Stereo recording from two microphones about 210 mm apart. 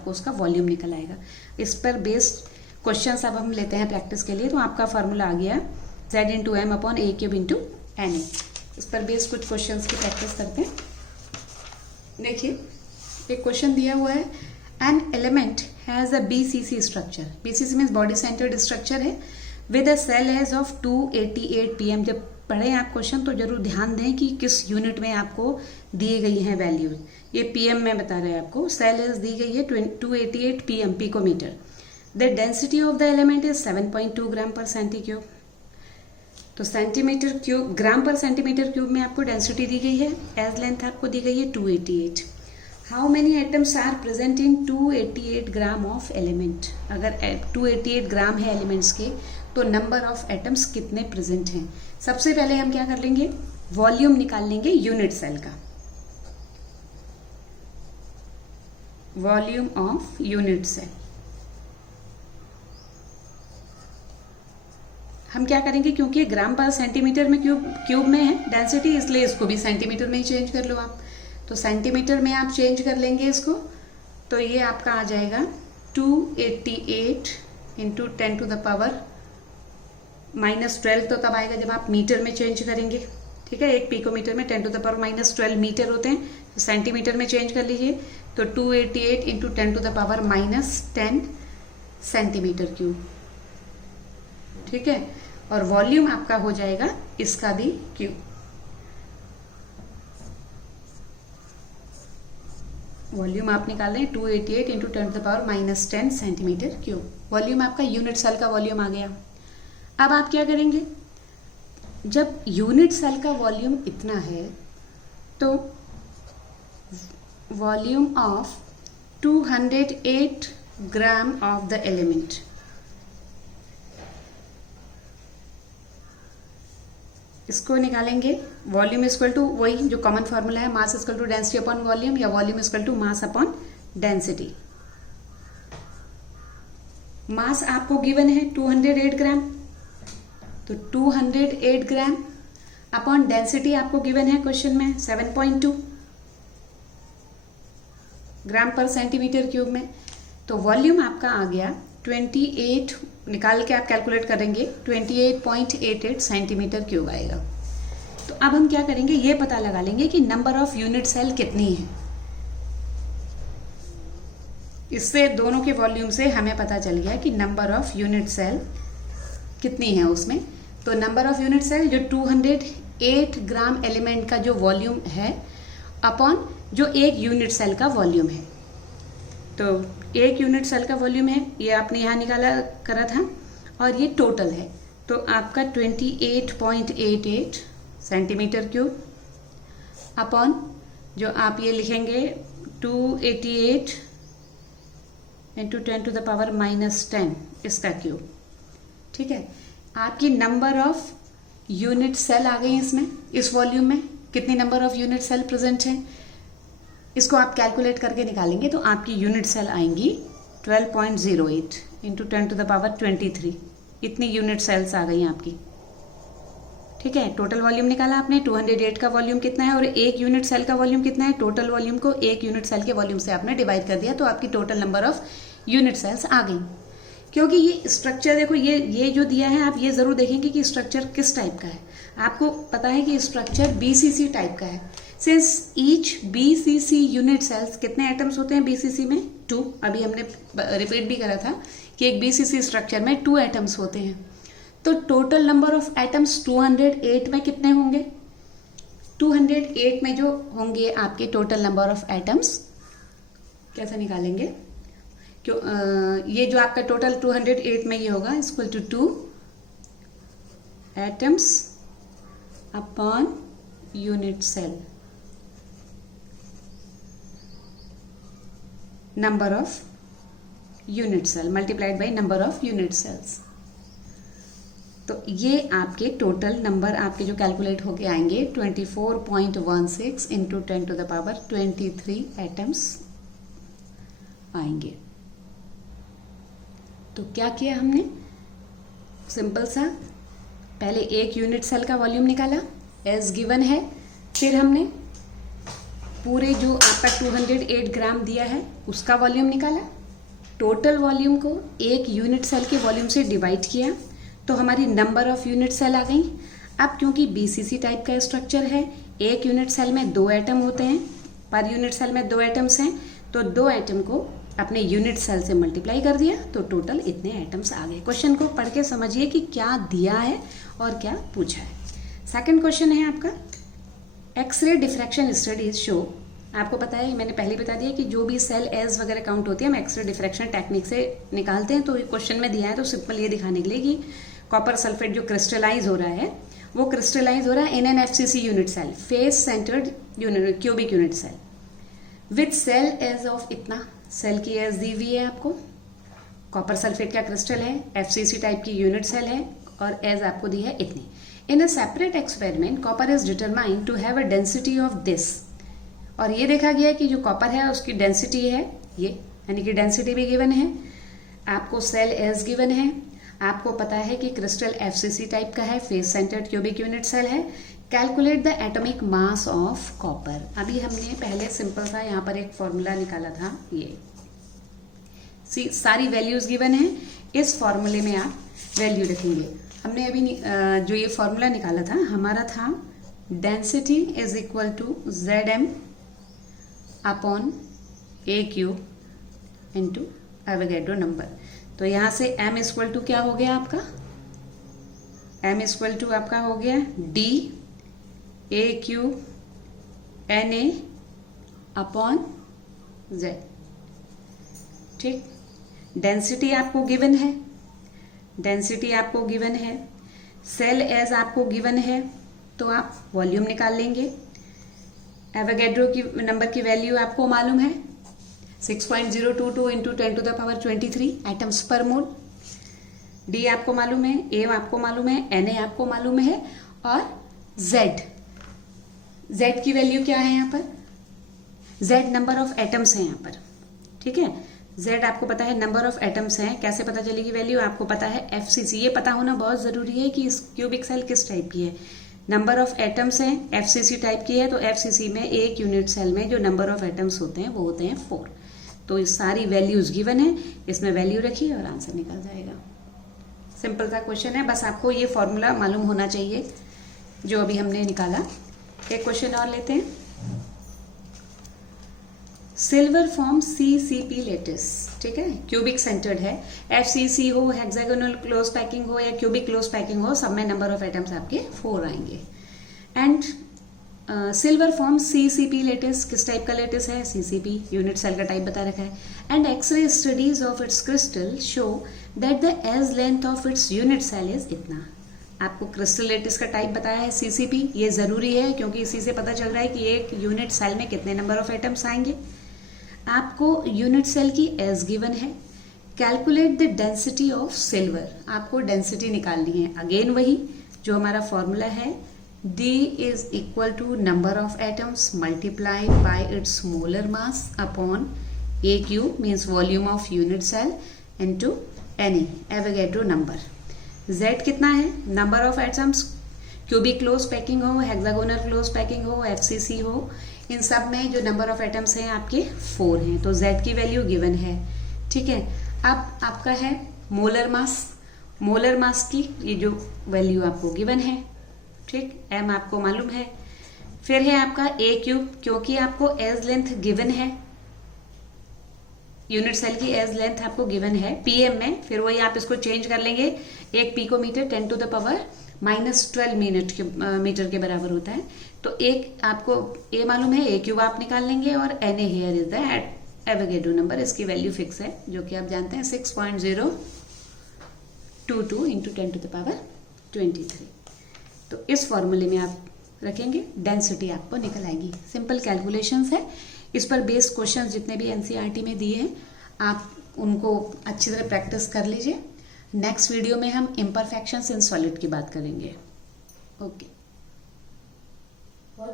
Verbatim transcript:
उसका वॉल्यूम निकल आएगा। इस पर बेस्ड क्वेश्चंस अब हम लेते हैं प्रैक्टिस के लिए। तो आपका फॉर्मूला आ गया Z into M upon A cube into N A. इस पर बेस्ड कुछ क्वेश्चंस की प्रैक्टिस करते हैं। देखिए एक क्वेश्चन दिया हुआ है, an element has a BCC structure. BCC means body centred structure है with a cell as of to eighty eight PM. जब पढ़े आप क्वेश्चन तो जरूर ध्यान दें कि किस यूनिट में आपको दी गई है वैल्यूज। ये पीएम में बता रहे हैं आपको। सेल एज दी गई है to eighty eight PM picometre. The density of the element is seven point two ग्राम पर सेंटीक्यूब। तो सेंटीमीटर क्यूब ग्राम पर सेंटीमीटर क्यूब में आपको डेंसिटी दी गई है। एज लेंथ आपको दी गई है to eighty eight. How many atoms are present in to eighty eight gram of element. अगर टू एटी एट ग्राम है एलिमेंट्स के तो नंबर ऑफ एटम्स कितने प्रेजेंट हैं। सबसे पहले हम क्या कर लेंगे, वॉल्यूम निकाल लेंगे यूनिट सेल का। वॉल्यूम ऑफ यूनिट सेल हम क्या करेंगे, क्योंकि ये ग्राम पर सेंटीमीटर में क्यूब क्यूब में है डेंसिटी, इसलिए इसको भी सेंटीमीटर में ही चेंज कर लो आप। तो सेंटीमीटर में आप चेंज कर लेंगे इसको, तो ये आपका आ जाएगा to eighty eight into ten to the power minus twelve. तो तब आएगा जब आप मीटर में चेंज करेंगे। ठीक है, एक पिकोमीटर में ten to the power minus twelve metre होते हैं, तो सेंटीमीटर में चेंज कर लीजिए। तो to eighty eight into ten to the power minus ten centimetre cube. ठीक है, और वॉल्यूम आपका हो जाएगा इसका भी क्यूब। वॉल्यूम आप निकाल रहे हैं to eighty eight into ten to the power minus ten centimetre cube. Volume आपका यूनिट सेल का वॉल्यूम आ गया। अब आप क्या करेंगे, जब यूनिट सेल का वॉल्यूम इतना है तो volume of two hundred eight gram of the element, इसको निकालेंगे। वॉल्यूम इक्वल टू वही जो कॉमन फॉर्मूला है, mass equal to density upon volume या volume equal to mass upon density. मास आपको गिवन है टू हंड्रेड एट ग्राम, तो two hundred eight gram upon density आपको गिवन है क्वेश्चन में सेवन पॉइंट टू ग्राम पर सेंटीमीटर क्यूब में। तो वॉल्यूम आपका आ गया ट्वेंटी एट, निकाल के आप कैलकुलेट करेंगे twenty eight point eight eight centimetre cube आएगा। तो अब हम क्या करेंगे, ये पता लगा लेंगे कि नंबर ऑफ यूनिट सेल कितनी है। इससे दोनों के वॉल्यूम से हमें पता चल गया कि नंबर ऑफ यूनिट सेल कितनी है उसमें। तो नंबर ऑफ यूनिट सेल जो दो सौ आठ ग्राम एलिमेंट का जो वॉल्यूम है अपॉन जो एक यूनिट सेल का वॉल्यूम है। तो एक यूनिट सेल का वॉल्यूम है, ये आपने यहाँ निकाला करा था, और ये टोटल है। तो आपका अट्ठाईस पॉइंट आठ आठ सेंटीमीटर क्यूब अपॉन जो आप ये लिखेंगे दो सौ अट्ठासी into ten to the power minus ten इसका क्यूब। ठीक है, आपकी नंबर ऑफ यूनिट सेल आ गई इसमें, इस वॉल्यूम में कितनी number of unit cell present है, इसको आप कैलकुलेट करके निकालेंगे तो आपकी यूनिट सेल आएंगी बारह पॉइंट ज़ीरो आठ into ten to the power तेईस। इतनी यूनिट सेल्स आ गई आपकी। ठीक है, टोटल वॉल्यूम निकाला आपने, दो सौ आठ का वॉल्यूम कितना है और एक यूनिट सेल का वॉल्यूम कितना है। टोटल वॉल्यूम को एक यूनिट सेल के वॉल्यूम से आपने डिवाइड कर दिया तो आपकी total number of unit sales आ गई। क्योंकि ये स्ट्रक्चर देखो, ये ये जो दिया है आप ये जरूर देखेंगे कि स्ट्रक्चर किस टाइप का है। आपको पता है कि स्ट्रक्चर बीसीसी टाइप का है। Since each BCC unit sales, कितने एटम्स होते हैं बीसीसी में? टू। अभी हमने रिपीट भी करा था कि एक बीसीसी स्ट्रक्चर में टू एटम्स होते हैं। तो टोटल नंबर ऑफ एटम्स दो सौ आठ में कितने होंगे? दो सौ आठ में जो होंगे आपके टोटल नंबर ऑफ एटम्स कैसे निकालेंगे? क्यों आ, ये जो आपका टोटल दो सौ आठ में ये होगा equal to two atoms upon unit cell, number of unit cell multiplied by number of unit sales. तो ये आपके टोटल नंबर आपके जो कैलकुलेट होके आएंगे चौबीस पॉइंट एक छह into ten to the power तेईस एटम्स आएंगे। तो क्या किया हमने? सिंपल सा, पहले एक यूनिट सेल का वॉल्यूम निकाला एज गिवन है, फिर हमने पूरे जो आपका दो सौ आठ ग्राम दिया है उसका वॉल्यूम निकाला, टोटल वॉल्यूम को एक यूनिट सेल के वॉल्यूम से डिवाइड किया तो हमारी नंबर ऑफ यूनिट सेल आ गई। अब क्योंकि बीसीसी टाइप का स्ट्रक्चर है, एक यूनिट सेल में दो एटम होते हैं, पर यूनिट सेल में दो एटम्स हैं, तो दो एटम को अपने यूनिट सेल से मल्टीप्लाई कर दिया तो टोटल इतने एटम्स आ गए। क्वेश्चन को पढ़ के समझिए कि क्या दिया है और क्या पूछा है। सेकंड क्वेश्चन है आपका, एक्सरे डिफ्रैक्शन स्टडीज शो, आपको पता है, मैंने पहले बता दिया कि जो भी सेल एज वगैरह काउंट होती है हम एक्सरे डिफ्रैक्शन टेक्निक से निकालते हैं। तो क्वेश्चन में दिया है तो सिंपल ये दिखाने के लिए कि कॉपर सल्फेट जो क्रिस्टलाइज हो रहा है वो क्रिस्टलाइज हो रहा है in an FCC unit cell, face centred unit cubic unit cell with cell as of इतना, सेल की एज दी हुई है आपको, कॉपर सल्फेट का क्रिस्टल है, एफसीसी टाइप की यूनिट सेल है और एज आपको दी है इतनी। इन a separate experiment copper is determined to have a density of this, और ये देखा गया कि जो कॉपर है उसकी डेंसिटी है ये, यानी कि डेंसिटी भी गिवन है, आपको सेल एज गिवन है, आपको पता है कि क्रिस्टल एफसीसी टाइप का है, face centred cubic unit cell है। Calculate the atomic mass of copper. अभी हमने पहले सिंपल सा यहाँ पर एक फॉर्मूला निकाला था, ये सी सारी वैल्यूज गिवन है, इस फॉर्मूले में आप वैल्यू रखेंगे। हमने अभी जो ये फॉर्मूला निकाला था हमारा था density is equal to Z M upon A cube into Avogadro number. तो यहां से m इक्वल टू क्या हो गया आपका, m इक्वल टू आपका हो गया d a cube N A upon z। ठीक, डेंसिटी आपको गिवन है, डेंसिटी आपको गिवन है, सेल एज आपको गिवन है, तो आप वॉल्यूम निकाल लेंगे। एवोगैड्रो की नंबर की वैल्यू आपको मालूम है six point zero two two into ten to the power twenty three atoms पर मोल। डी आपको मालूम है, ए आपको मालूम है, एन ए आपको मालूम है, और जेड, जेड की वैल्यू क्या है यहाँ पर, जेड नंबर ऑफ एटम्स है यहाँ पर। ठीक है, जेड आपको पता है नंबर ऑफ एटम्स हैं, कैसे पता चलेगी वैल्यू, आपको पता है एफसीसी, ये पता होना बहुत जरूरी है कि इस क्यूबिक सेल किस टाइप की है। नंबर ऑफ एटम्स हैं, एफसीसी टाइप की है, तो एफसीसी में एक यूनिट सेल में जो नंबर ऑफ एटम्स होते हैं वो होते हैं फोर। तो ये सारी वैल्यूज गिवन है, इसमें वैल्यू रखिए और आंसर निकल जाएगा। सिंपल सा क्वेश्चन है, बस आपको ये फॉर्मूला मालूम होना चाहिए जो अभी हमने निकाला। एक क्वेश्चन और लेते हैं, सिल्वर फॉर्म सी सी पी लेटिस, ठीक है, क्यूबिक सेंटर्ड है, एफ सी सी हो, हेक्सागोनल क्लोज पैकिंग हो या क्यूबिक क्लोज पैकिंग हो, सब में नंबर ऑफ एटम्स आपके फोर आएंगे। And silver form C C P lettuce, किस टाइप का लेटिस है, सी सी पी, यूनिट सेल का टाइप बता रखा है। And x ray studies of its crystal show that the age length of its unit cell is इतना। आपको क्रिस्टल लेटिस का टाइप बताया है सी सी पी, ये जरूरी है क्योंकि इसी से पता चल रहा है कि एक यूनिट सेल में कितने नंबर ऑफ एटम्स आएंगे। आपको यूनिट सेल की एज गिवन है, calculate the density of silver, आपको डेंसिटी निकालनी है। अगेन वही जो हमारा फॉर्मूला है, D is equal to number of atoms multiplied by it's molar mass upon A cube means volume of unit cell into N A, Avogadro number. Z कितना है, number of atoms, cubic close packing हो, hexagonal close packing हो, FCC हो, इन सब में जो number of atoms हैं आपके फोर हैं, तो Z की वैल्यू गिवन है। ठीक है, अब आपका है मोलर मास, मोलर मास की ये जो वैल्यू आपको गिवन है, ठीक, M आपको मालूम है। फिर है आपका A क्यूब, क्योंकि आपको एज लेंथ गिवन है, यूनिट सेल की एज लेंथ आपको गिवन है पीएम में, फिर वही आप इसको चेंज कर लेंगे, एक picometre ten to the power minus twelve minute के मीटर के बराबर होता है। तो एक आपको ए मालूम है, ए क्यूब आप निकाल लेंगे, और N A here is the Avogadro number, इसकी वैल्यू फिक्स है जो कि आप जानते हैं six point zero to two into ten to the power twenty three. तो इस फॉर्मूले में आप रखेंगे, डेंसिटी आपको निकल आएगी। सिंपल कैलकुलेशंस है, इस पर बेस्ड क्वेश्चंस जितने भी एनसीईआरटी में दिए हैं आप उनको अच्छी तरह प्रैक्टिस कर लीजिए। नेक्स्ट वीडियो में हम इम्परफेक्शंस इन सॉलिड की बात करेंगे। ओके।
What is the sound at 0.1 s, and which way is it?
A woman's voice, 50° left (ahead or behind).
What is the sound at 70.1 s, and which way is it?
A woman's voice, 55° left (ahead or behind).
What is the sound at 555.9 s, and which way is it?
A woman's voice, 55° left (ahead or behind).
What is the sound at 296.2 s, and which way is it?
A woman's voice, 50° left (ahead or behind).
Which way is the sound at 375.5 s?
50° left (ahead or behind).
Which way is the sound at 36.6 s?
45° left (ahead or behind).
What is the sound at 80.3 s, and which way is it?
A woman's voice, 45° left (ahead or behind).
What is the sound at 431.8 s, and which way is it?
A woman's voice, 55° left (ahead or behind).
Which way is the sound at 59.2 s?
50° left (ahead or behind).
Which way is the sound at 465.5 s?
50° left (ahead or behind).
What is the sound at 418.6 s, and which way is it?
A woman's voice, 45° left (ahead or behind).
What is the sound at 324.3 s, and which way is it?
A woman's voice, 50° left (ahead or behind).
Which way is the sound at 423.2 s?
45° left (ahead or behind).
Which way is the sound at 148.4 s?
45° left (ahead or behind).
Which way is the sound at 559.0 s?
45° left (ahead or behind).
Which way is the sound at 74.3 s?
50° left (ahead or behind).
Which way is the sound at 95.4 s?
50° left (ahead or behind).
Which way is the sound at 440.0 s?
50° left (ahead or behind).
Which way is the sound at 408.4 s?
50° left (ahead or behind).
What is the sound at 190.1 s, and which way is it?
A woman's voice, 50° left (ahead or behind).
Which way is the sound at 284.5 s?
40° left (ahead or behind).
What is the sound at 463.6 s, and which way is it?
A woman's voice, 50° left (ahead or behind).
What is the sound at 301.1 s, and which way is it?
A woman's voice, 45° left (ahead or behind).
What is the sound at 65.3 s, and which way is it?
A woman's voice, 50° left (ahead or behind).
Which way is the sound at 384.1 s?
50° left (ahead or behind).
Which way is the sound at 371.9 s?
45° left (ahead or behind).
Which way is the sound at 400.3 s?
50° left (ahead or behind).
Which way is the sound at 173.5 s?
50° left (ahead or behind).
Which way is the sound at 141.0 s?
55° left (ahead or behind).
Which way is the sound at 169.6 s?
50° left (ahead or behind).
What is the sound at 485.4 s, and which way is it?
A woman's voice, 50° left (ahead or behind).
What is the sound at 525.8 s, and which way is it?
A woman's voice, 50° left (ahead or behind).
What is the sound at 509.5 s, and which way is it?
A woman's voice, 55° left (ahead or behind).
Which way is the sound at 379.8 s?
55° left (ahead or behind).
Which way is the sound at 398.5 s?
50° left (ahead or behind).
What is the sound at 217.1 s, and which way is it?
A woman's voice, 50° left (ahead or behind).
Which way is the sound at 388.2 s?
50° left (ahead or behind).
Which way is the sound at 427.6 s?
50° left (ahead or behind).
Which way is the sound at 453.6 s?
45° left (ahead or behind).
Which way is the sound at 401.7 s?
50° left (ahead or behind).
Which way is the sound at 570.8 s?
55° left (ahead or behind).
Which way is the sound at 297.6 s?
50° left (ahead or behind).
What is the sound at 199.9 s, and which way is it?
A woman's voice, 50° left (ahead or behind).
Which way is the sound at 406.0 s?
50° left (ahead or behind).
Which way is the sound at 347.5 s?
50° left (ahead or behind).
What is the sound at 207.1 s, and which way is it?
A woman's voice, 55° left (ahead or behind).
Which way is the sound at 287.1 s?
45° left (ahead or behind).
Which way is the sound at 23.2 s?
50° left (ahead or behind).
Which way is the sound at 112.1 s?
50° left (ahead or behind).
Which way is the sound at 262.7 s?
50° left (ahead or behind).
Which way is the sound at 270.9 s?
45° left (ahead or behind).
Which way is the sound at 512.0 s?
50° left (ahead or behind).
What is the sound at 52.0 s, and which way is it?
A woman's voice, 50° left (ahead or behind).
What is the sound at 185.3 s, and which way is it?
A woman's voice, 50° left (ahead or behind).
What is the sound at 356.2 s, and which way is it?
A woman's voice, 45° left (ahead or behind).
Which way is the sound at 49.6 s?
55° left (ahead or behind).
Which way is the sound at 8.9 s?
40° left (ahead or behind).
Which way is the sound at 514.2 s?
50° left (ahead or behind).